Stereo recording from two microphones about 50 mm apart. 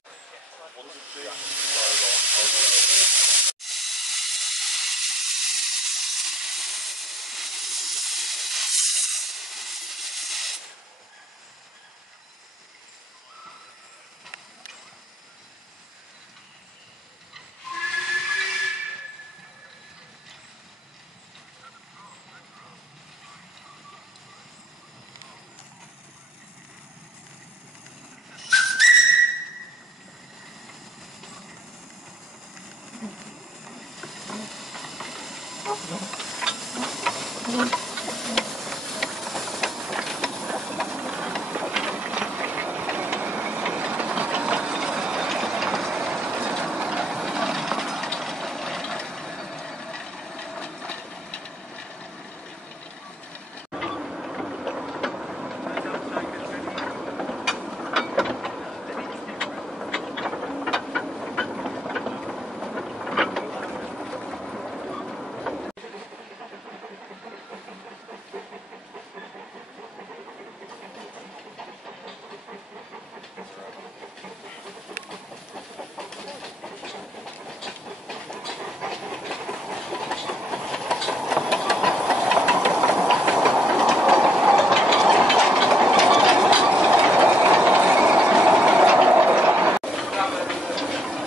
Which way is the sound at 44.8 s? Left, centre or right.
Centre.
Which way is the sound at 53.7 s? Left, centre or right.
Centre.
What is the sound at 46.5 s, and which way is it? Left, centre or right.
Ratchet, centre.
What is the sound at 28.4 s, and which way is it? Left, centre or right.
Whistle, centre.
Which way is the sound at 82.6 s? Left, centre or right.
Right.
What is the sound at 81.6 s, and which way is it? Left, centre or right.
Train, centre.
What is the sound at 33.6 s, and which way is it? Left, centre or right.
Steam, centre.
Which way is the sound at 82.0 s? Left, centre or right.
Right.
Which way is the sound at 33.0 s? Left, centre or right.
Centre.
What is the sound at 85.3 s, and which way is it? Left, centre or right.
Train, centre.